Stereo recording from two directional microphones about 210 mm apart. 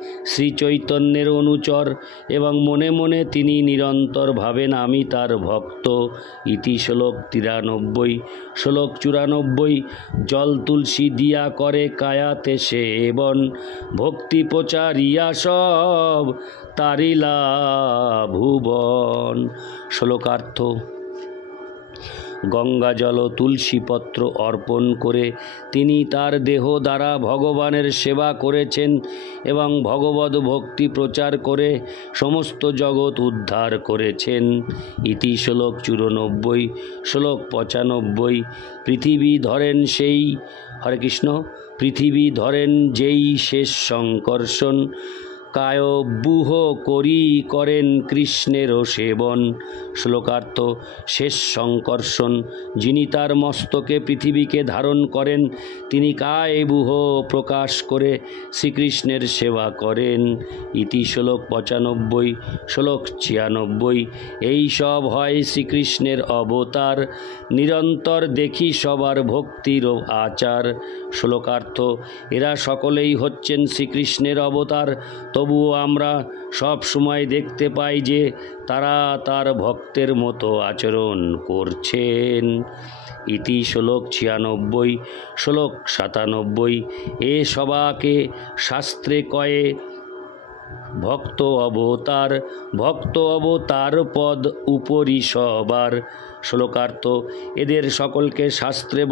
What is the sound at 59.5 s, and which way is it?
Speech, 55° left (ahead or behind).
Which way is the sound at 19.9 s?
55° left (ahead or behind).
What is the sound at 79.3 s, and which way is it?
A man's voice, 55° left (ahead or behind).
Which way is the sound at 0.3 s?
50° left (ahead or behind).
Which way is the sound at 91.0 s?
50° left (ahead or behind).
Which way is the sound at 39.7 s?
55° left (ahead or behind).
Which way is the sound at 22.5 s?
50° left (ahead or behind).